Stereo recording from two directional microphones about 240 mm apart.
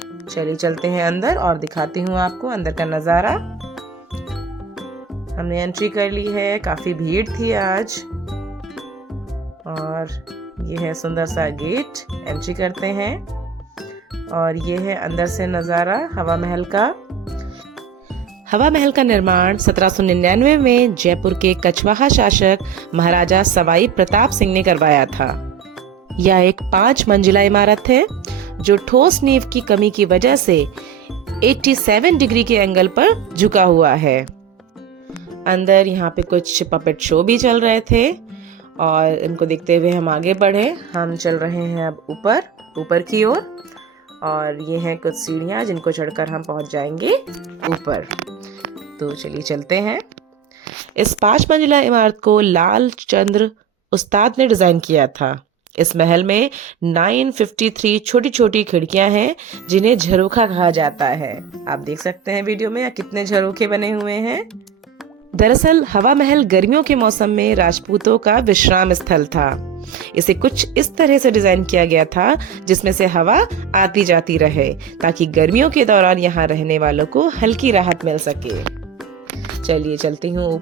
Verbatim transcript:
चलिए चलते हैं अंदर और दिखाती हूँ आपको अंदर का नज़ारा। हमने एंट्री कर ली है, काफ़ी भीड़ थी आज। और ये है सुंदर सा गेट, एंट्री करते हैं और ये है अंदर से नज़ारा हवा महल का। हवा महल का निर्माण सत्रह सौ निन्यानवे में जयपुर के कछवाहा शासक महाराजा सवाई प्रताप सिंह ने करवाया था। यह एक पांच मंजिला इमारत है जो ठोस नींव की कमी की वजह से सत्तासी डिग्री के एंगल पर झुका हुआ है। अंदर यहाँ पे कुछ पपेट शो भी चल रहे थे और इनको देखते हुए हम आगे बढ़े। हम चल रहे हैं अब ऊपर ऊपर की ओर और, और ये हैं कुछ सीढ़ियाँ जिनको चढ़कर हम पहुँच जाएंगे ऊपर। तो चलिए चलते हैं। इस पांच मंजिला इमारत को लाल चंद्र उस्ताद ने डिज़ाइन किया था। इस महल में नौ सौ तिरेपन छोटी छोटी खिड़कियां हैं जिन्हें झरोखा कहा जाता है। आप देख सकते हैं वीडियो में कितने झरोखे बने हुए हैं। दरअसल हवा महल गर्मियों के मौसम में राजपूतों का विश्राम स्थल था। इसे कुछ इस तरह से डिजाइन किया गया था जिसमें से हवा आती जाती रहे ताकि गर्मियों के दौरान यहाँ रहने वालों को हल्की राहत मिल सके। चलिए चलती हूँ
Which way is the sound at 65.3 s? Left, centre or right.
Right.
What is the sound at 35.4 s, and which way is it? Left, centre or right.
Speech, right.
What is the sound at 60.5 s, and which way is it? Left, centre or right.
Speech, right.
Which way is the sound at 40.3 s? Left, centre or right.
Right.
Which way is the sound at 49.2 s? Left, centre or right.
Centre.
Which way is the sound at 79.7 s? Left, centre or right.
Right.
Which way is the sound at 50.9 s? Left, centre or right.
Right.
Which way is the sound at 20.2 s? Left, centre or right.
Right.